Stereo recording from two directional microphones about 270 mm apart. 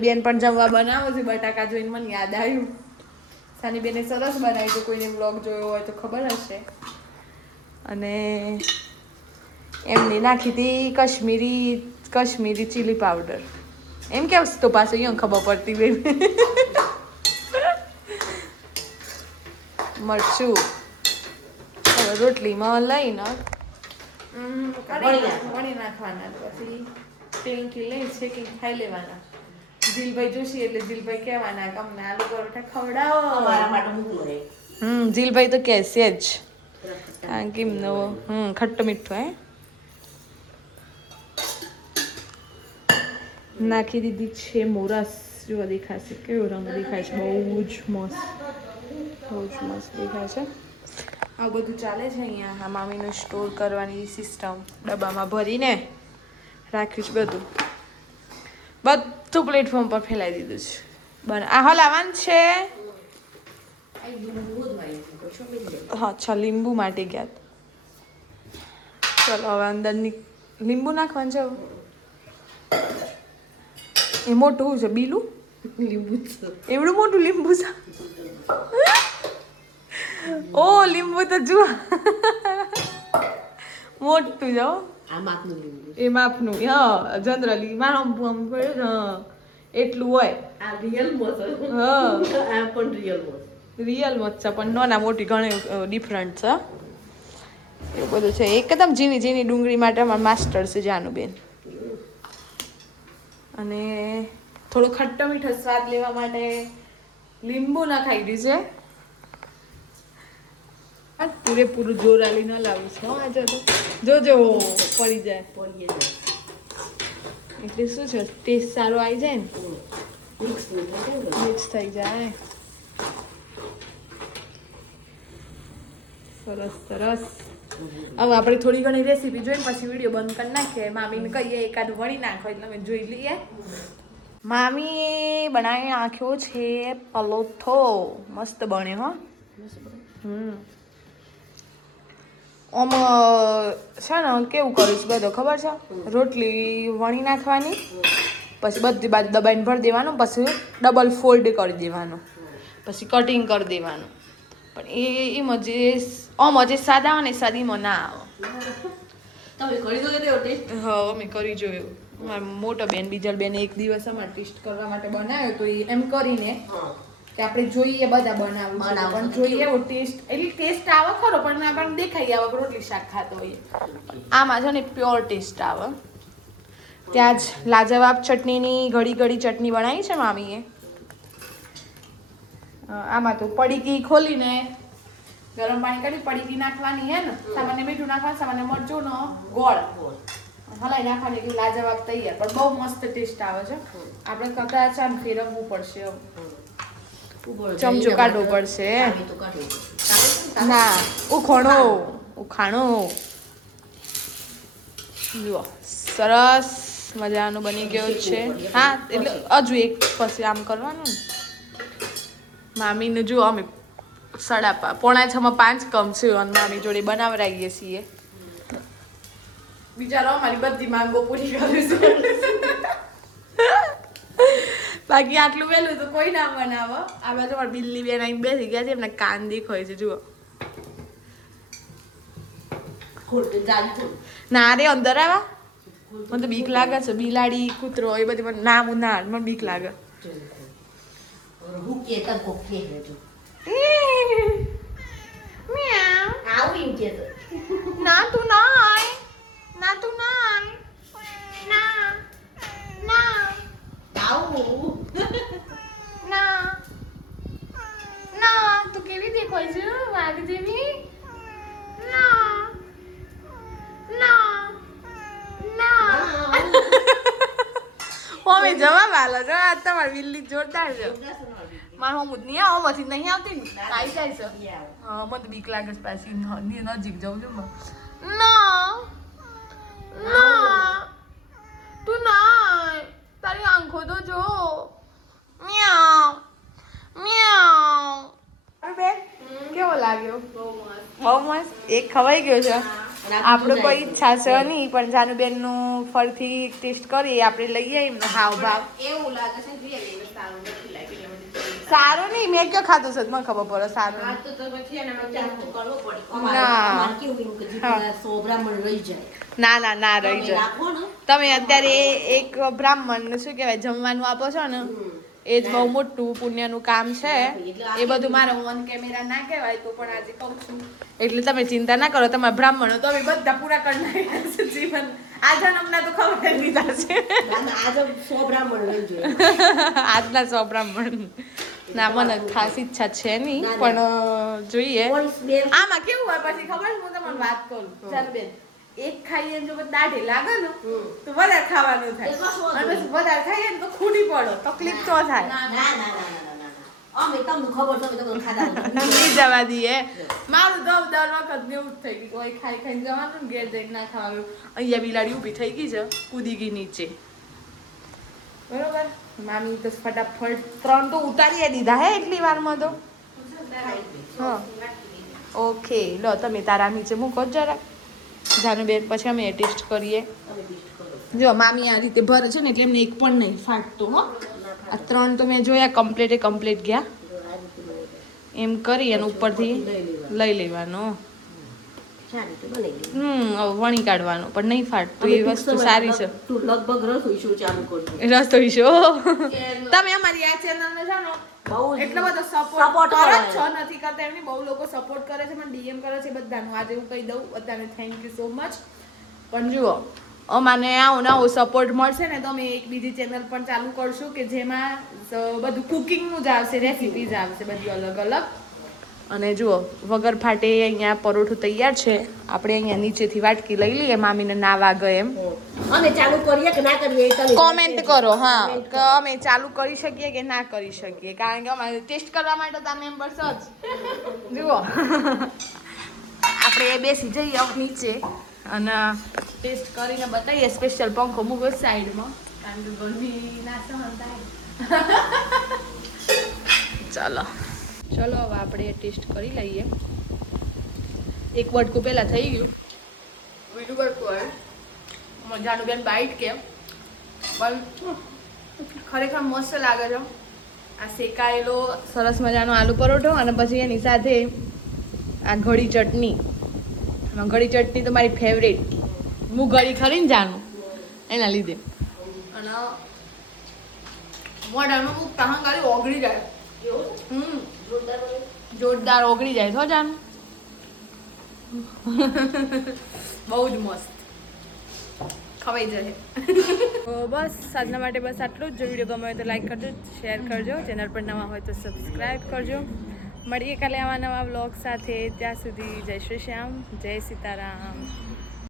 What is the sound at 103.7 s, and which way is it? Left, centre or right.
A woman's voice, centre.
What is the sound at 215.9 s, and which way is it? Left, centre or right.
Speech, centre.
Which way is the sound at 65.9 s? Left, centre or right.
Centre.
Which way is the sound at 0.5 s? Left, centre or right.
Right.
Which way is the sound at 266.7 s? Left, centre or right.
Centre.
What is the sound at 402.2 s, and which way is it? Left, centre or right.
A woman's voice, centre.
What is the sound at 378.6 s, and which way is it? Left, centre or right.
Speech, centre.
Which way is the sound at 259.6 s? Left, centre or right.
Centre.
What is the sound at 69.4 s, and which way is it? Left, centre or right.
A woman's voice, centre.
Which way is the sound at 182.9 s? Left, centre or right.
Centre.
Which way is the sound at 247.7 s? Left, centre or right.
Centre.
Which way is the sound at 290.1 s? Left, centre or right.
Centre.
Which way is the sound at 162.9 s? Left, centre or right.
Centre.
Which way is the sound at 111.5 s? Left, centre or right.
Centre.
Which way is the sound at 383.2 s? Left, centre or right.
Centre.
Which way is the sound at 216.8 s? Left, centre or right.
Centre.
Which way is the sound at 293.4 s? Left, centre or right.
Centre.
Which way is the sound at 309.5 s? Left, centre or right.
Centre.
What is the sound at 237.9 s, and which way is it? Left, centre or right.
A man's voice, centre.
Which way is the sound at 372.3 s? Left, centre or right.
Centre.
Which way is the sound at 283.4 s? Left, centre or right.
Centre.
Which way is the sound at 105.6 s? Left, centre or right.
Centre.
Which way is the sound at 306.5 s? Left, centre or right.
Centre.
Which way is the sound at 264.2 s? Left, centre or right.
Centre.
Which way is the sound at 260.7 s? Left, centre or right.
Centre.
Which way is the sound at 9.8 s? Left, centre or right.
Centre.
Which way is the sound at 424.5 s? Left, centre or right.
Centre.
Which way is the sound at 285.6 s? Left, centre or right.
Centre.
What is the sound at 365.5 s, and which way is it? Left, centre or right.
Speech, centre.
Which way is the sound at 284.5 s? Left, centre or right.
Centre.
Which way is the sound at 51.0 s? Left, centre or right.
Centre.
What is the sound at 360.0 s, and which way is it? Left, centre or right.
Speech, centre.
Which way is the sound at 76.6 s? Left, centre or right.
Centre.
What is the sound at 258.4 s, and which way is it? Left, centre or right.
Child singing, centre.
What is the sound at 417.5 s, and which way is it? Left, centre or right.
A woman's voice, centre.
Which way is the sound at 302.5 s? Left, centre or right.
Centre.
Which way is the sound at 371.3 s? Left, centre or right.
Centre.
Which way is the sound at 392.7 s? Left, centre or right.
Centre.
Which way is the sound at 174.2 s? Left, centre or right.
Centre.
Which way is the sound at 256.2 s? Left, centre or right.
Centre.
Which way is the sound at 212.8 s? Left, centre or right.
Centre.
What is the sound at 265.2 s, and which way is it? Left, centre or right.
Baby cry, centre.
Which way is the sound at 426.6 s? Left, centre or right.
Centre.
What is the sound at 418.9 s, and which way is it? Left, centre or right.
A woman's voice, centre.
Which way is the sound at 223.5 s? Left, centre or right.
Centre.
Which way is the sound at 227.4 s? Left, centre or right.
Centre.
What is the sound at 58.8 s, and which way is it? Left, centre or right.
A woman's voice, centre.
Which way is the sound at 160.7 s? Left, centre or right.
Centre.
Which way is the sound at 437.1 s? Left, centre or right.
Centre.